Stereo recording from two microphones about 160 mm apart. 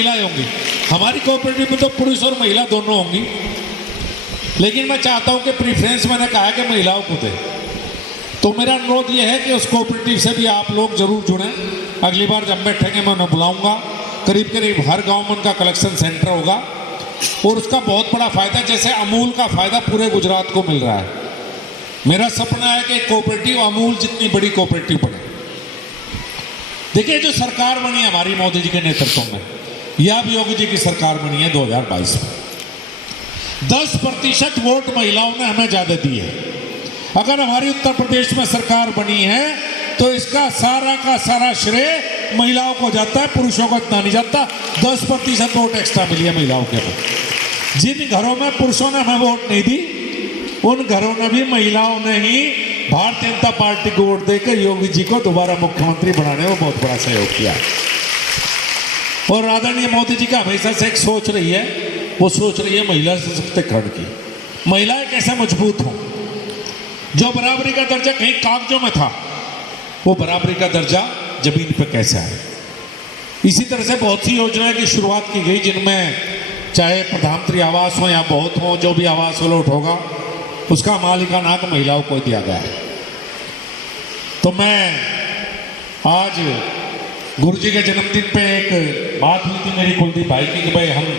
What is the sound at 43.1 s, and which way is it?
A man's voice, 45° left (ahead or behind).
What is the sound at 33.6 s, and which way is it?
A man's voice, 55° left (ahead or behind).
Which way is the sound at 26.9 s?
55° left (ahead or behind).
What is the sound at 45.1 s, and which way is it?
A man's voice, 70° left (ahead or behind).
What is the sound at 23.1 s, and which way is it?
A man's voice, 55° left (ahead or behind).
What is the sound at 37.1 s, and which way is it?
A man's voice, 55° left (ahead or behind).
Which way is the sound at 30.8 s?
45° left (ahead or behind).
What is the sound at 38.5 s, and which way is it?
A man's voice, 45° left (ahead or behind).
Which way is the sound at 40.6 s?
65° left (ahead or behind).